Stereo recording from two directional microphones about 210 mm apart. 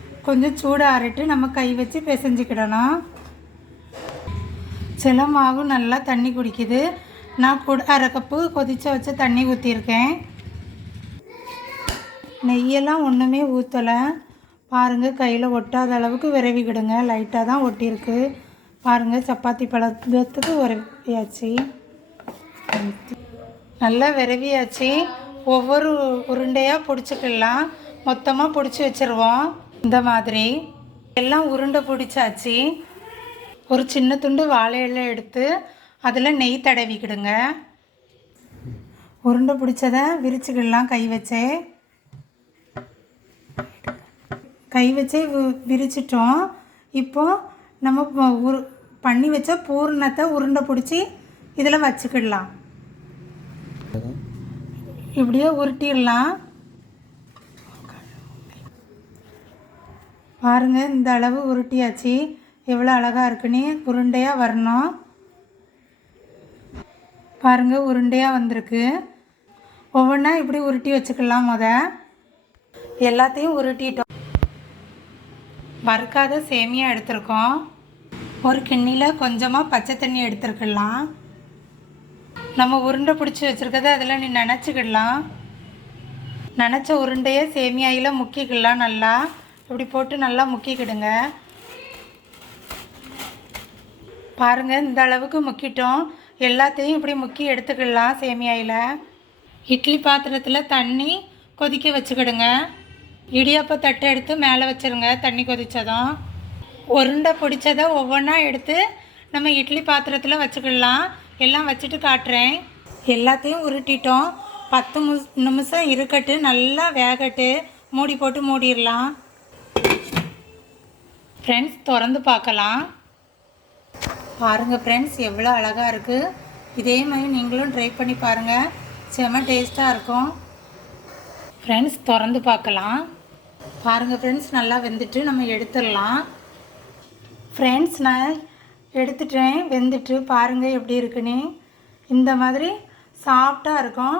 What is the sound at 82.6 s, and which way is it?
A woman's voice, 5° left (ahead or behind).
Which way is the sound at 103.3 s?
Centre (ahead or behind).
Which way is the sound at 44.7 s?
10° left (ahead or behind).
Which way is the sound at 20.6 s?
Centre (ahead or behind).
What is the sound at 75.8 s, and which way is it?
A woman's voice, centre (ahead or behind).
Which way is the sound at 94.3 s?
Centre (ahead or behind).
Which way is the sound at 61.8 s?
10° left (ahead or behind).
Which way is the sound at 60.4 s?
10° left (ahead or behind).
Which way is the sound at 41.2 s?
10° left (ahead or behind).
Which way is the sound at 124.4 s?
20° left (ahead or behind).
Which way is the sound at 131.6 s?
5° left (ahead or behind).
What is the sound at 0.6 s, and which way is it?
A woman's voice, 5° left (ahead or behind).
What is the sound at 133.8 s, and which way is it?
A woman's voice, 15° left (ahead or behind).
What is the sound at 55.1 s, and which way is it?
Speech, 5° left (ahead or behind).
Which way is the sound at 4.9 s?
5° left (ahead or behind).